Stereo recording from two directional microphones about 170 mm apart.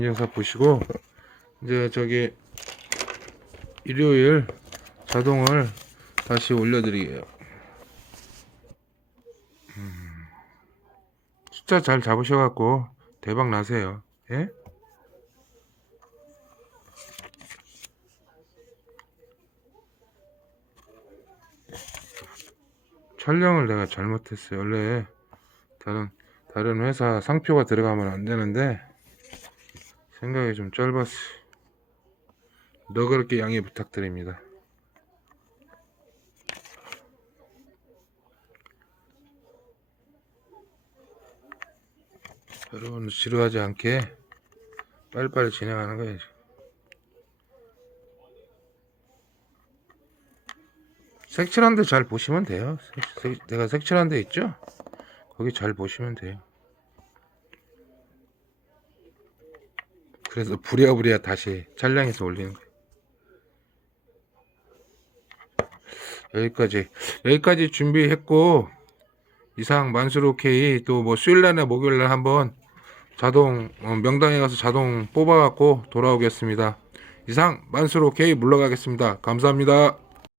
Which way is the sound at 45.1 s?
15° left (ahead or behind).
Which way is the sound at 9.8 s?
70° right (ahead or behind).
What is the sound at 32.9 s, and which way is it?
Speech, 15° left (ahead or behind).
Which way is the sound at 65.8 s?
15° left (ahead or behind).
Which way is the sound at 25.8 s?
15° left (ahead or behind).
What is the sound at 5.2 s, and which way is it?
Speech, 5° left (ahead or behind).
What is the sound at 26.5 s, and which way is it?
Speech, 15° left (ahead or behind).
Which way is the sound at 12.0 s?
15° left (ahead or behind).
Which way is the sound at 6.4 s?
25° left (ahead or behind).